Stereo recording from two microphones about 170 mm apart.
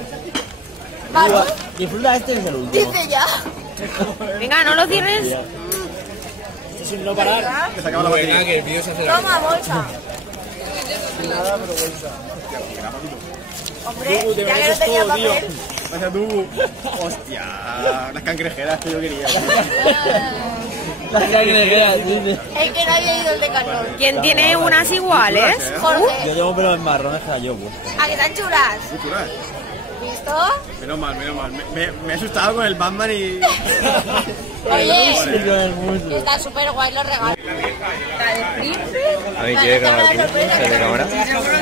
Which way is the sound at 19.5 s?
35° left (ahead or behind).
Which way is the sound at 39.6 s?
25° left (ahead or behind).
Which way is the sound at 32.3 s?
5° right (ahead or behind).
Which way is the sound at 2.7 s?
20° right (ahead or behind).